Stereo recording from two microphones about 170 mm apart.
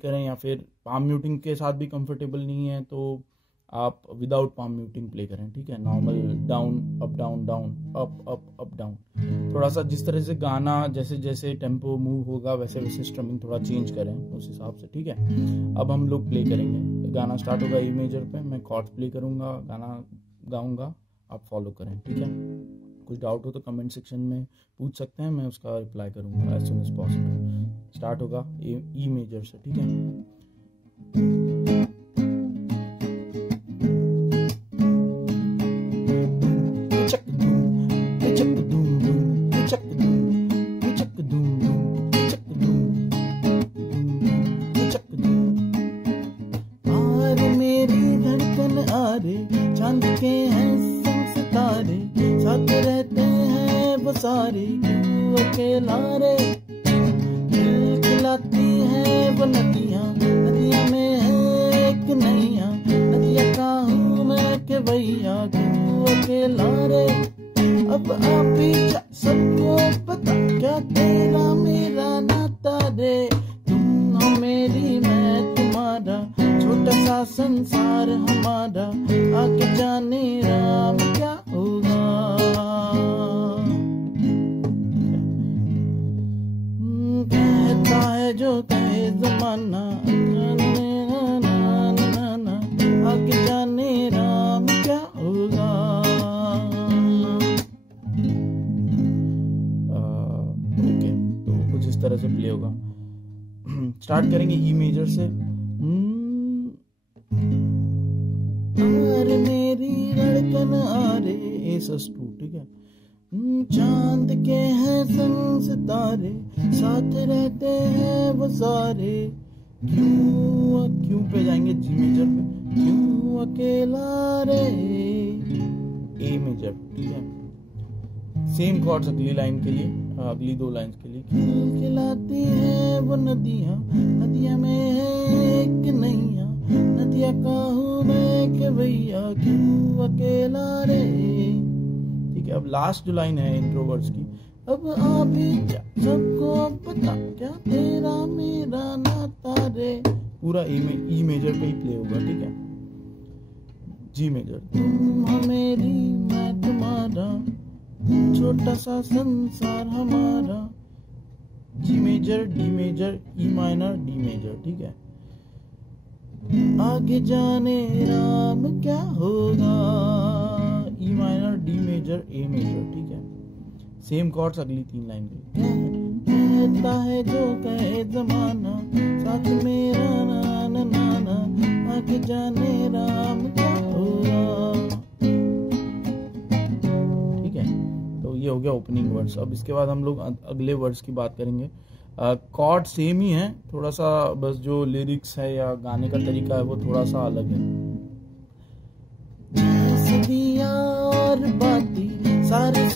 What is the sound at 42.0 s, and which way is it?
Music, 50° right (ahead or behind).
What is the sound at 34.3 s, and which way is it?
Music, 60° right (ahead or behind).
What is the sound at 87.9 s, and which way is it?
Music, 15° right (ahead or behind).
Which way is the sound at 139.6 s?
Centre (ahead or behind).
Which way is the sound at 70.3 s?
60° right (ahead or behind).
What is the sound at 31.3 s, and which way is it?
Music, 60° right (ahead or behind).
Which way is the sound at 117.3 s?
15° right (ahead or behind).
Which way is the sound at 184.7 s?
55° right (ahead or behind).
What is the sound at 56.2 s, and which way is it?
Music, 35° right (ahead or behind).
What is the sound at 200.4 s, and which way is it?
Music, 35° right (ahead or behind).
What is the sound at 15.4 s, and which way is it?
Speech, 40° right (ahead or behind).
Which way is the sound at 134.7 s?
15° right (ahead or behind).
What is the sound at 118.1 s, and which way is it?
Music, 20° right (ahead or behind).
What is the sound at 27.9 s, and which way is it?
Speech, 10° right (ahead or behind).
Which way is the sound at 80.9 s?
55° right (ahead or behind).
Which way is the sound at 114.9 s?
40° right (ahead or behind).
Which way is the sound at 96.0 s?
55° right (ahead or behind).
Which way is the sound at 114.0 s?
40° right (ahead or behind).